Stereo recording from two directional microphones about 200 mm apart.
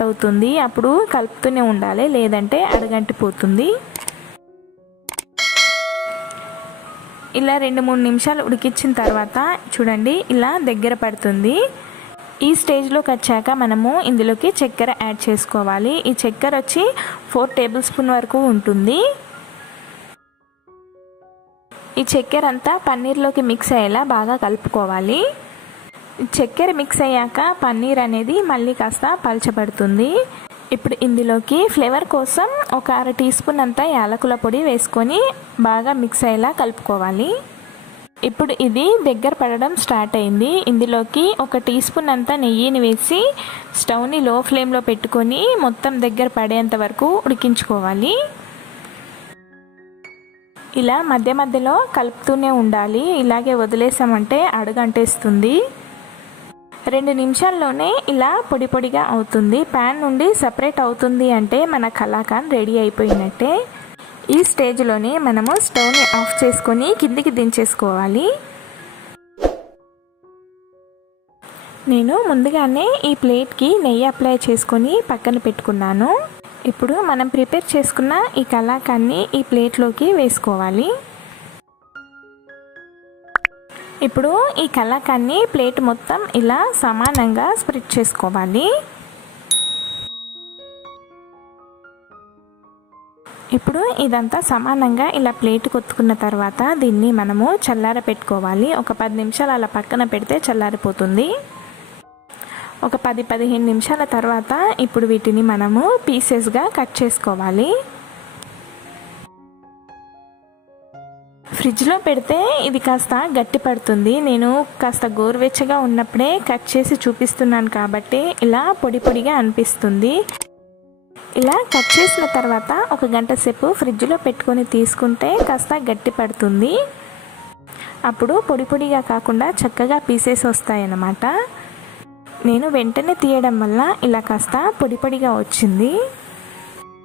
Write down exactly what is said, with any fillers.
అవుతుంది. అప్పుడు కలుపుతూనే ఉండాలి, లేదంటే అడగంటిపోతుంది. ఇలా రెండు మూడు నిమిషాలు ఉడికించిన తర్వాత చూడండి ఇలా దగ్గర పడుతుంది. ఈ స్టేజ్లోకి వచ్చాక మనము ఇందులోకి చక్కెర యాడ్ చేసుకోవాలి. ఈ చక్కెర వచ్చి ఫోర్ టేబుల్ స్పూన్ వరకు ఉంటుంది. ఈ చక్కెర అంతా పన్నీర్లోకి మిక్స్ అయ్యేలా బాగా కలుపుకోవాలి. చక్కెర మిక్స్ అయ్యాక పన్నీర్ అనేది మళ్ళీ కాస్త పలచబడుతుంది. ఇప్పుడు ఇందులోకి ఫ్లేవర్ కోసం ఒక అర టీ స్పూన్ అంతా యాలకుల పొడి వేసుకొని బాగా మిక్స్ అయ్యేలా కలుపుకోవాలి. ఇప్పుడు ఇది దగ్గర పడడం స్టార్ట్ అయింది. ఇందులోకి ఒక టీ స్పూన్ అంతా నెయ్యిని వేసి స్టవ్ని లో ఫ్లేమ్లో పెట్టుకొని మొత్తం దగ్గర పడేంత వరకు ఉడికించుకోవాలి. ఇలా మధ్య మధ్యలో కలుపుతూనే ఉండాలి. ఇలాగే వదిలేసామంటే అడుగంటేస్తుంది. రెండు నిమిషాల్లోనే ఇలా పొడి పొడిగా అవుతుంది. ప్యాన్ నుండి సపరేట్ అవుతుంది అంటే మన కలాకాండ్ రెడీ అయిపోయినట్టే. ఈ స్టేజ్లోనే మనము స్టవ్ని ఆఫ్ చేసుకొని కిందికి దించేసుకోవాలి. నేను ముందుగానే ఈ ప్లేట్కి నెయ్యి అప్లై చేసుకొని పక్కన పెట్టుకున్నాను. ఇప్పుడు మనం ప్రిపేర్ చేసుకున్న ఈ కలాకాండ్ని ఈ ప్లేట్లోకి వేసుకోవాలి. ఇప్పుడు ఈ కలాకాండ్ని ప్లేట్ మొత్తం ఇలా సమానంగా స్ప్రెడ్ చేసుకోవాలి. ఇప్పుడు ఇదంతా సమానంగా ఇలా ప్లేట్ కొట్టుకున్న తర్వాత దీన్ని మనము చల్లార పెట్టుకోవాలి. ఒక పది నిమిషాలు అలా పక్కన పెడితే చల్లారిపోతుంది. ఒక పది పదిహేను నిమిషాల తర్వాత ఇప్పుడు వీటిని మనము పీసెస్గా కట్ చేసుకోవాలి. ఫ్రిడ్జ్లో పెడితే ఇది కాస్త గట్టి పడుతుంది. నేను కాస్త గోరువెచ్చగా ఉన్నప్పుడే కట్ చేసి చూపిస్తున్నాను కాబట్టి ఇలా పొడి పొడిగా అనిపిస్తుంది. ఇలా కట్ చేసిన తర్వాత ఒక గంట సేపు ఫ్రిడ్జ్లో పెట్టుకొని తీసుకుంటే కాస్త గట్టి పడుతుంది. అప్పుడు పొడి పొడిగా కాకుండా చక్కగా పీసెస్ వస్తాయన్నమాట. నేను వెంటనే తీయడం వల్ల ఇలా కాస్త పొడి పొడిగా వచ్చింది.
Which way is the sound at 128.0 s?
30° left (ahead or behind).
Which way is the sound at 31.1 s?
30° left (ahead or behind).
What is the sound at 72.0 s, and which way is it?
Speech, 35° left (ahead or behind).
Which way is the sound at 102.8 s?
30° left (ahead or behind).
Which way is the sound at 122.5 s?
30° left (ahead or behind).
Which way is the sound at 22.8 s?
30° left (ahead or behind).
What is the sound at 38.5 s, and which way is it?
Speech, 25° left (ahead or behind).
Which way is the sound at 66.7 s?
25° left (ahead or behind).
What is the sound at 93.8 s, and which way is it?
A woman's voice, 25° left (ahead or behind).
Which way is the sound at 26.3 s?
30° left (ahead or behind).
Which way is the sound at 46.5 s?
30° left (ahead or behind).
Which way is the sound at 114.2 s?
20° left (ahead or behind).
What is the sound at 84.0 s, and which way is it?
Speech, 30° left (ahead or behind).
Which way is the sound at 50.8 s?
30° left (ahead or behind).